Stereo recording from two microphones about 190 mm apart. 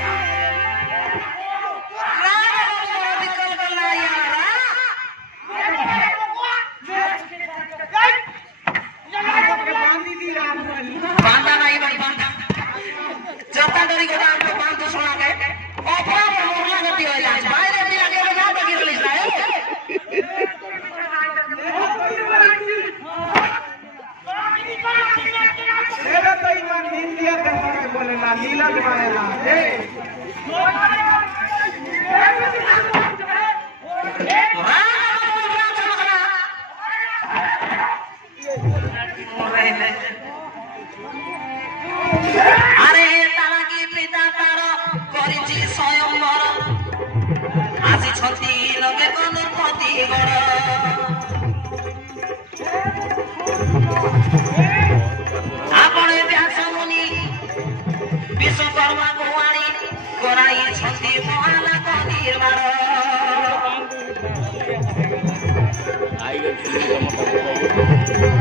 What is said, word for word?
अरे तारा की पिता तार करिछि स्वयंवर आसी छति लगे गणपति गण आपण व्यास मुनि विश्वकर्मा कुमारी कराई छति महानक निर्माण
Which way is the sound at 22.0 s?
55° right (ahead or behind).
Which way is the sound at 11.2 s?
50° right (ahead or behind).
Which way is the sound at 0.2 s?
50° right (ahead or behind).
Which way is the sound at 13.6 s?
50° right (ahead or behind).